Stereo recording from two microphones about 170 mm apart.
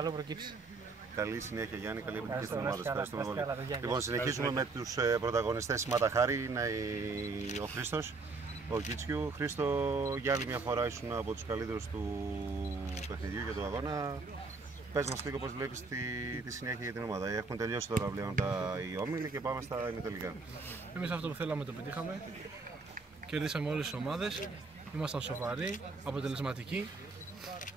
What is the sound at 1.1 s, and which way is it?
Speech, 15° right (ahead or behind).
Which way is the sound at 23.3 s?
5° right (ahead or behind).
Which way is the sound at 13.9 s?
20° right (ahead or behind).